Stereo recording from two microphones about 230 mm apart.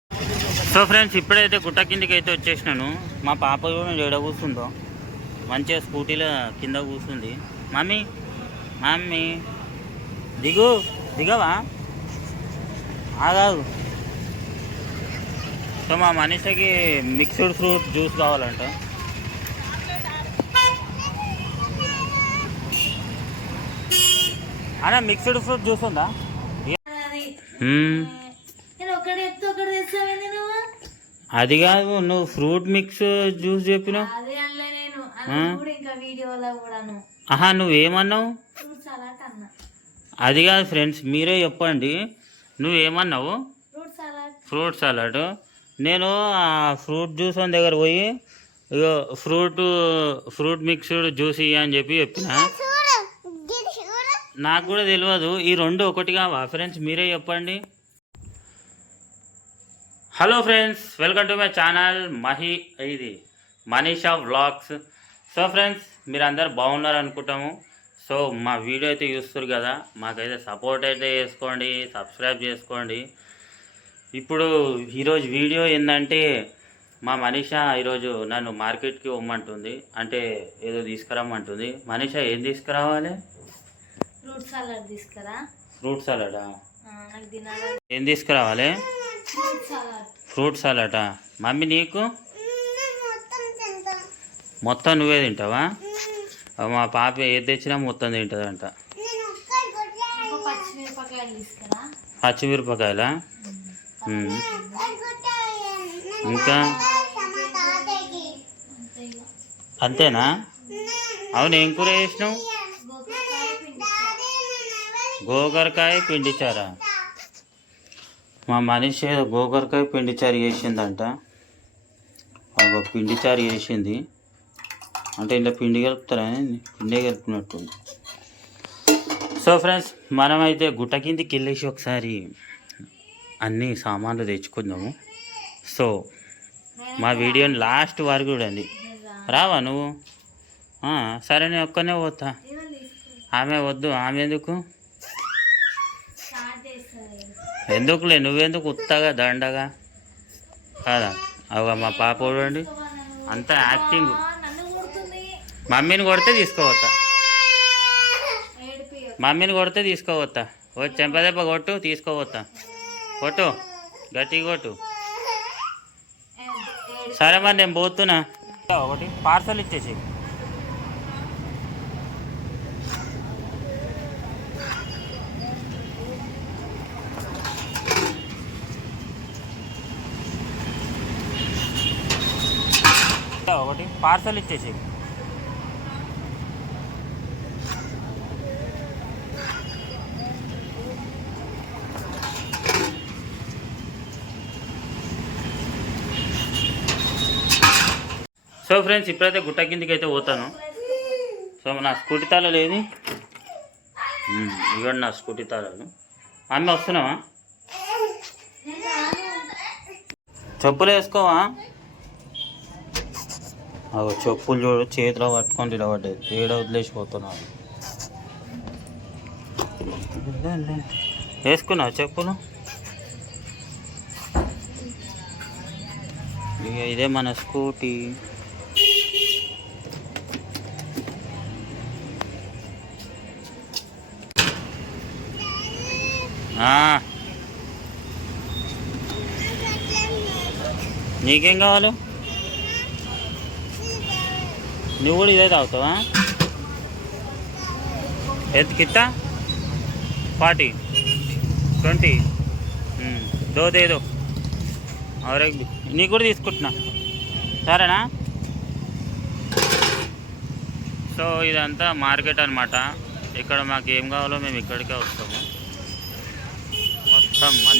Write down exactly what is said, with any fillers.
So friends, ఇప్పుడైతే గుట్ట కిందకి అయితే వచ్చేసినాను. మా పాప కూడా ఎడ కూర్చుందో మంచిగా స్కూటీలో కింద కూర్చుంది. మమ్మీ మమ్మీ దిగు దిగవా ఆగాదు. సో మా మనిషికి మిక్స్డ్ ఫ్రూట్ జ్యూస్ కావాలంట. అన్నా మిక్స్డ్ ఫ్రూట్ జ్యూస్ ఉందా? అది కాదు, నువ్వు ఫ్రూట్ మిక్స్ జ్యూస్ చెప్పినావు. ఆహా నువ్వేమన్నావు? అది కాదు ఫ్రెండ్స్, మీరే చెప్పండి. నువ్వేమన్నావు? Fruit salad. నేను ఫ్రూట్ జ్యూస్ అని దగ్గర పోయి ఇగో ఫ్రూట్ ఫ్రూట్ మిక్స్డ్ జ్యూస్ ఇయ్య అని చెప్పి చెప్పిన. నాకు కూడా తెలియదు. ఈ రెండు ఒకటి కావా ఫ్రెండ్స్? మీరే చెప్పండి. Hello friends, welcome to my channel Mahi ఇది మనీషా వ్లాగ్స్. సో ఫ్రెండ్స్, మీరు అందరు బాగున్నారు అనుకుంటాము. సో మా వీడియో అయితే చూస్తారు కదా, మాకైతే సపోర్ట్ అయితే చేసుకోండి, సబ్స్క్రైబ్ చేసుకోండి. ఇప్పుడు ఈరోజు వీడియో ఏంటంటే, మా మనీషా ఈరోజు నన్ను మార్కెట్కి పోమంటుంది, అంటే ఏదో తీసుకురమ్మంటుంది. మనీషా ఏం తీసుకురావాలి? ఫ్రూట్ సలాడ్ తీసుకురా. ఫ్రూట్ సలాడా? ఏం తీసుకురావాలి? ఫ్రూట్ సలాడా. మమ్మీ నీకు? మొత్తం నువ్వే తింటావా? మా పాప ఏది తెచ్చినా మొత్తం తింటుందంట. పచ్చిమిరపకాయలా? ఇంకా అంతేనా? అవును, ఏం కూర చేసినావు? గోకరకాయ పిండిచారా? మా మనిషి గోకరకాయ పిండిచారు చేసిందంట. ఒక పిండిచారు చేసింది అంటే ఇలా పిండి కలుపుతారా? పిండి కలుపుకున్నట్టుంది. సో ఫ్రెండ్స్, మనమైతే గుట్ట కిందికి వెళ్ళేసి ఒకసారి అన్ని సామాన్లు తెచ్చుకుందాము. సో మా వీడియోని లాస్ట్ వరకు చూడండి. రావా నువ్వు? సరే, నేను ఒక్కనే పోతా. ఆమె వద్దు. ఆమె ఎందుకు? ఎందుకులే, నువ్వెందుకు ఉత్తగా దండగా కాదా? అవ మా పాప చూడండి, అంత యాక్టింగ్. మమ్మీని కొడితే తీసుకోవద్దా? మమ్మీని కొడితే తీసుకోవద్దా? ఓ చెంపదెబ్బ కొట్టు, తీసుకోవద్దా? కొట్టు, గట్టిగా కొట్టు. సరే మరి నేను పోతున్నా. ఒకటి పార్సల్ ఇచ్చేసి. ఒకటి పార్సల్ ఇచ్చేసి. సో ఫ్రెండ్స్, ఇప్పుడైతే గుట్ట కిందికి అయితే పోతాను. సో నా స్కూటీ తాళాలు ఏది? ఇవ్వండి నా స్కూటీ తాళాలు. అమ్మ వస్తున్నావా? చెప్పులు వేసుకోవా? అవి చెప్పులు చూడు, చేతిలో పట్టుకొని ఇలా పడ్డది. ఏడ వదిలేసిపోతున్నాను. వేసుకున్నావు చెప్పులు? ఇక ఇదే మన స్కూటీ. నీకేం కావాలి? నువ్వు కూడా ఇదే తాగుతావా? ఎంత కిత్తా? Forty twenty దోదేదో అవరే. నీకు కూడా తీసుకుంటున్నా, సరేనా? సో ఇదంతా మార్కెట్ అనమాట. ఇక్కడ మాకు ఏం కావాలో మేము ఇక్కడికే వస్తాము. మొత్తం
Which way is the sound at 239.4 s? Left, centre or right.
Left.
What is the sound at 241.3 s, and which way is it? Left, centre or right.
Speech, centre.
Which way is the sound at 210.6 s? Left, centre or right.
Centre.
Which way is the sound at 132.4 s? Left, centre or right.
Centre.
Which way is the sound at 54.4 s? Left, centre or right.
Centre.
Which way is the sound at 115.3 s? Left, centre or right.
Centre.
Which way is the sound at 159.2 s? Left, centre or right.
Centre.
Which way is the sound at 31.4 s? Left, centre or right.
Left.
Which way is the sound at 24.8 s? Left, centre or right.
Centre.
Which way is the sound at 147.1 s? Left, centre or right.
Centre.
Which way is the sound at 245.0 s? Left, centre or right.
Centre.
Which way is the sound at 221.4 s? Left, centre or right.
Centre.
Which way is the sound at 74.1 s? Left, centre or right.
Centre.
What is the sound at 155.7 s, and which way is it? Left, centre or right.
Speech, centre.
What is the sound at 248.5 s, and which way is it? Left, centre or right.
Speech, centre.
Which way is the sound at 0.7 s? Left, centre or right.
Centre.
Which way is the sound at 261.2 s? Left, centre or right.
Centre.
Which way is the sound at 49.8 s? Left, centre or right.
Centre.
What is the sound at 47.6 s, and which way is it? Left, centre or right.
Speech, left.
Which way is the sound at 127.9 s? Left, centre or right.
Centre.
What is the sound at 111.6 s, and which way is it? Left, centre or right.
A man's voice, centre.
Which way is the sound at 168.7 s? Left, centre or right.
Left.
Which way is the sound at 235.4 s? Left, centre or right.
Left.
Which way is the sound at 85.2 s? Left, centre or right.
Centre.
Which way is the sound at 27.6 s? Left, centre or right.
Centre.